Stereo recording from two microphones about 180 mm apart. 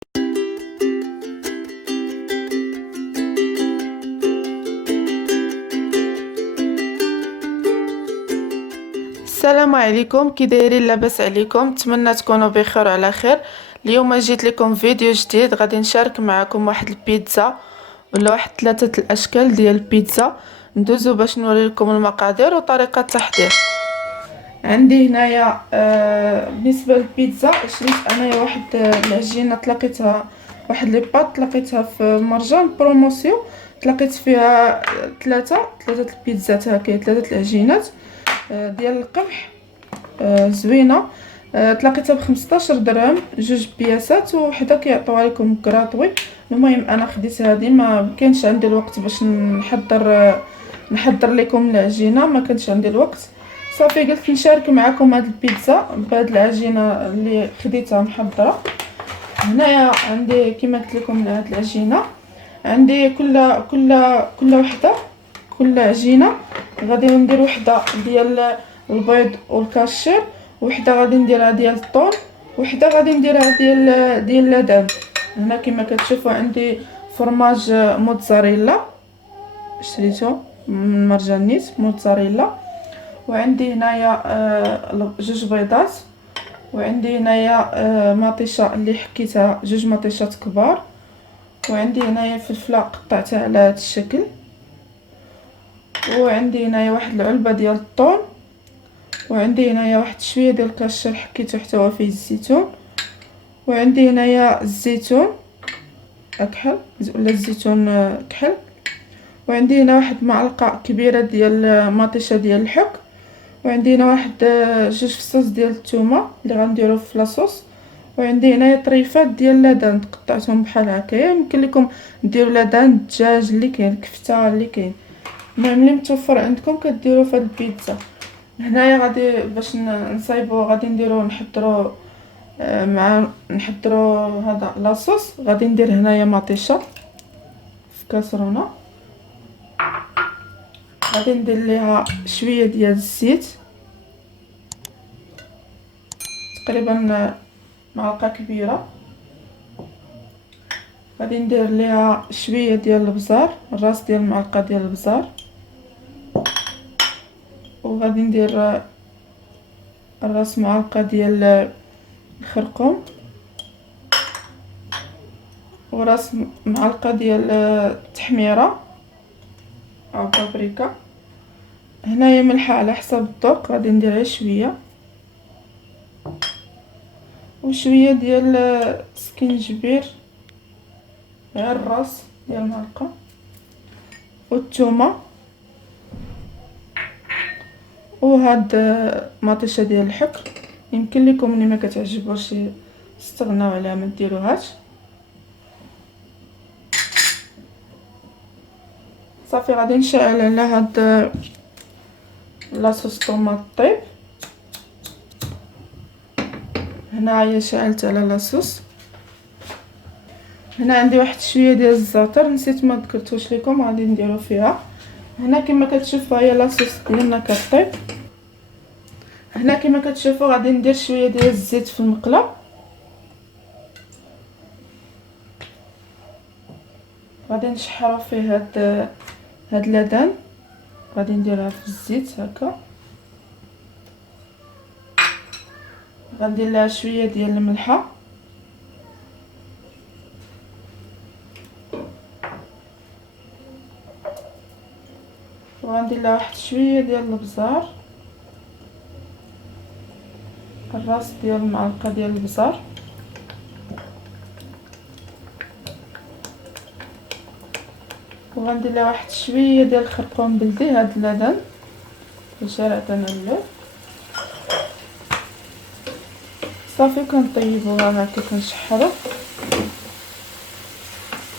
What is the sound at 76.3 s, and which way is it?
Speech, 35° left (ahead or behind).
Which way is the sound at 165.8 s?
45° left (ahead or behind).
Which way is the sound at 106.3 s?
50° left (ahead or behind).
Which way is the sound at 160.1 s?
45° left (ahead or behind).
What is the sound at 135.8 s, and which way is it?
Speech, 40° left (ahead or behind).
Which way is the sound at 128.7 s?
45° left (ahead or behind).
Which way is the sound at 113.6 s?
50° left (ahead or behind).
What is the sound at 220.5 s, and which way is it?
Speech, 40° left (ahead or behind).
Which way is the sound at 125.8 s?
45° left (ahead or behind).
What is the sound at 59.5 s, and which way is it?
Speech, 45° left (ahead or behind).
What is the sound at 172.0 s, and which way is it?
Speech, 45° left (ahead or behind).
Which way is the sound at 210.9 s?
45° left (ahead or behind).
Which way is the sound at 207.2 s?
40° left (ahead or behind).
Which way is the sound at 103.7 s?
45° left (ahead or behind).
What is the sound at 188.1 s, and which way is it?
Speech, 40° left (ahead or behind).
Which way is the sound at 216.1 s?
45° left (ahead or behind).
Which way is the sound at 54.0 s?
45° left (ahead or behind).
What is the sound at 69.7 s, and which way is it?
Speech, 50° left (ahead or behind).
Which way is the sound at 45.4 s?
55° left (ahead or behind).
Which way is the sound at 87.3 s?
35° left (ahead or behind).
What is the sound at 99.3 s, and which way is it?
Speech, 35° left (ahead or behind).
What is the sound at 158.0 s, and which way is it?
Speech, 50° left (ahead or behind).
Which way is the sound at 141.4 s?
40° left (ahead or behind).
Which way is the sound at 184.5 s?
40° left (ahead or behind).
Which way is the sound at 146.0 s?
Centre (ahead or behind).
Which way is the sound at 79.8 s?
50° left (ahead or behind).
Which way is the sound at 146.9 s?
45° left (ahead or behind).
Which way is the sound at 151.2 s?
45° left (ahead or behind).